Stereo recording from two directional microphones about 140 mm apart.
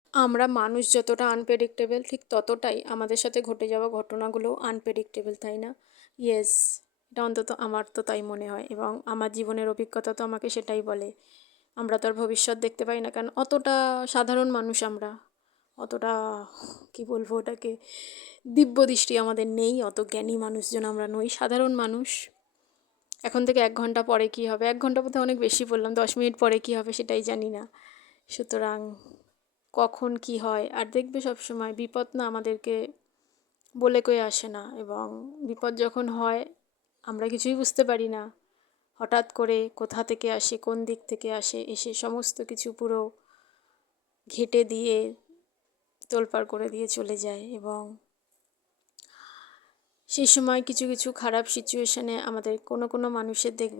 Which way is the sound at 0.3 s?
50° left (ahead or behind).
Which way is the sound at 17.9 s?
40° left (ahead or behind).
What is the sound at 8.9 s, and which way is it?
Speech, 45° left (ahead or behind).